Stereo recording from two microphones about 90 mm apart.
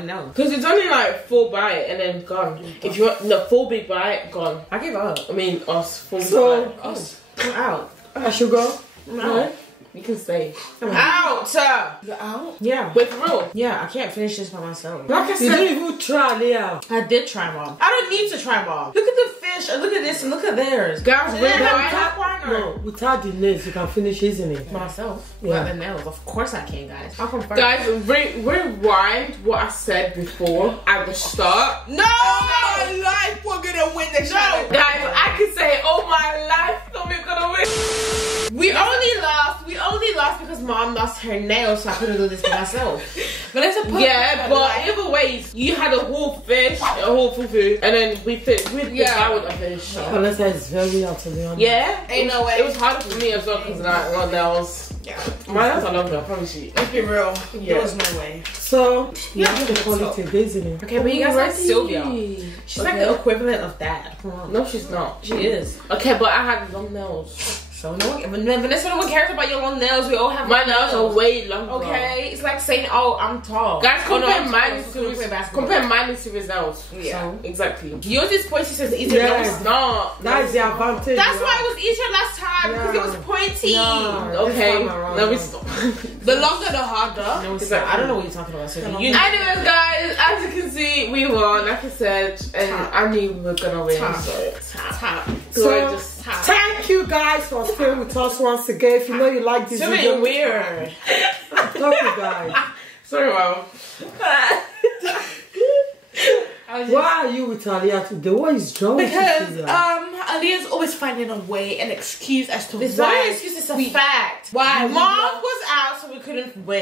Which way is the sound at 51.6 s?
10° left (ahead or behind).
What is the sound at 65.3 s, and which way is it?
A woman's voice, 15° right (ahead or behind).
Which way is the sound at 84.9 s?
5° left (ahead or behind).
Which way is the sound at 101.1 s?
5° left (ahead or behind).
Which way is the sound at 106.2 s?
Centre (ahead or behind).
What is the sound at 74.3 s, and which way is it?
Speech, 10° left (ahead or behind).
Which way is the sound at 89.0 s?
10° left (ahead or behind).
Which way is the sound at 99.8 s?
5° right (ahead or behind).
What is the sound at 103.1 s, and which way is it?
Speech, 10° left (ahead or behind).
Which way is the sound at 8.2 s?
10° right (ahead or behind).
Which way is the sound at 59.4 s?
5° left (ahead or behind).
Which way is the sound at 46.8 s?
Centre (ahead or behind).